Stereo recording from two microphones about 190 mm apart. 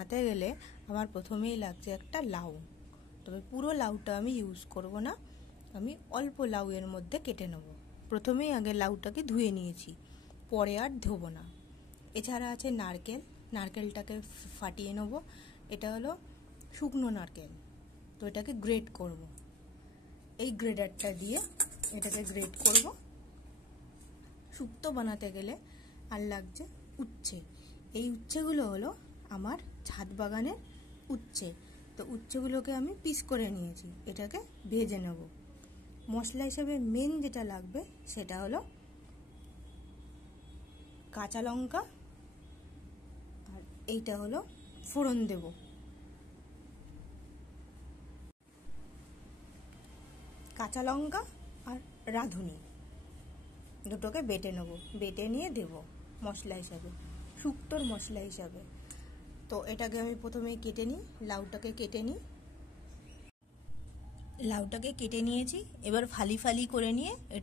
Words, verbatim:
বানাতে গেলে আমার প্রথমেই লাগছে একটা লাউ, তবে পুরো লাউটা আমি ইউজ করব না, আমি অল্প লাউ এর মধ্যে কেটে নেব। প্রথমেই আগে লাউটাকে ধুয়ে নিয়েছি, পরে আর ধোবো না। এছাড়া আছে নারকেল, নারকেলটাকে ফাটিয়ে নেব। এটা হলো শুকনো নারকেল, তো এটাকে গ্রেট করব। এই গ্রেটারটা দিয়ে এটাকে গ্রেট করব। শুক্তো বানাতে গেলে আর লাগছে উচ্ছে। এই উচ্ছেগুলো হলো আমার ছাদ বাগানের উচ্ছে, তো উচ্ছেগুলোকে আমি পিস করে নিয়েছি, এটাকে ভেজে নেব। মশলা হিসেবে মেন যেটা লাগবে সেটা হলো কাঁচা লঙ্কা, আর এইটা হলো ফোড়ন দেব। কাঁচা লঙ্কা আর রাঁধুনি দুটোকে বেটে নেব, বেটে নিয়ে দেব মশলা হিসাবে, শুক্তোর মশলা হিসাবে। তো এটাকে আমি প্রথমে কেটে নিই, লাউটাকে কেটে নিই। লাউটাকে কেটে নিয়েছি, এবার ফালি ফালি করে নিয়ে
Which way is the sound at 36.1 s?
15° left (ahead or behind).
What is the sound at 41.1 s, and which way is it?
A woman's voice, 5° left (ahead or behind).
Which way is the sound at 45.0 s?
15° left (ahead or behind).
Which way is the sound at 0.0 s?
35° left (ahead or behind).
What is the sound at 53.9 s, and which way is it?
A woman's voice, 10° left (ahead or behind).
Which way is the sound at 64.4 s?
35° left (ahead or behind).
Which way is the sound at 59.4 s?
20° left (ahead or behind).